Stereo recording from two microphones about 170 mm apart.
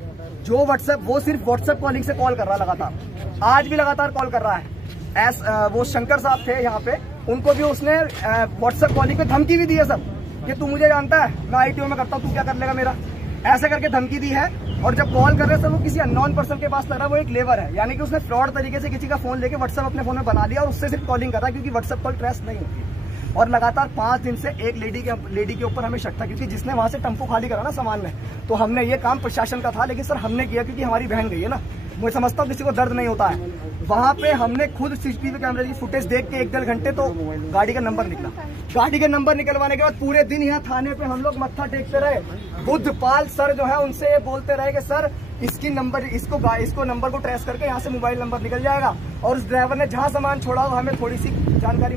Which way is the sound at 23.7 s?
Centre (ahead or behind).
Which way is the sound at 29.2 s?
10° left (ahead or behind).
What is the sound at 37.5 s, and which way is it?
Speech, 15° left (ahead or behind).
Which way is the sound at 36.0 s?
15° left (ahead or behind).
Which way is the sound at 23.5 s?
15° left (ahead or behind).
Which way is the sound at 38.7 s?
30° left (ahead or behind).